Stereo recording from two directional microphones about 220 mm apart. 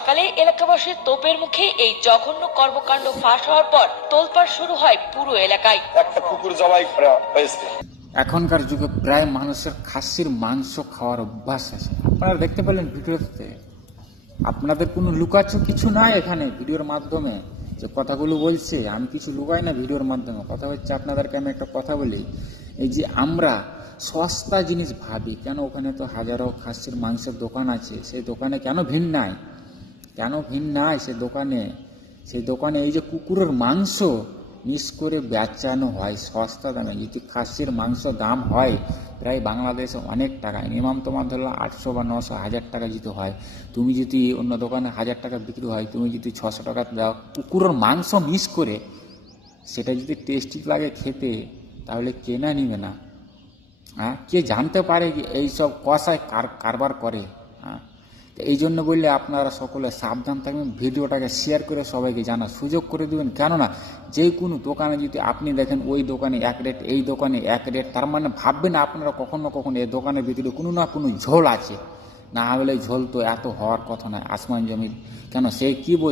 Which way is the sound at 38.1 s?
15° right (ahead or behind).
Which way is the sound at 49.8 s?
15° right (ahead or behind).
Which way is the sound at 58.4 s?
15° right (ahead or behind).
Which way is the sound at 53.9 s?
15° right (ahead or behind).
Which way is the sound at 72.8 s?
15° right (ahead or behind).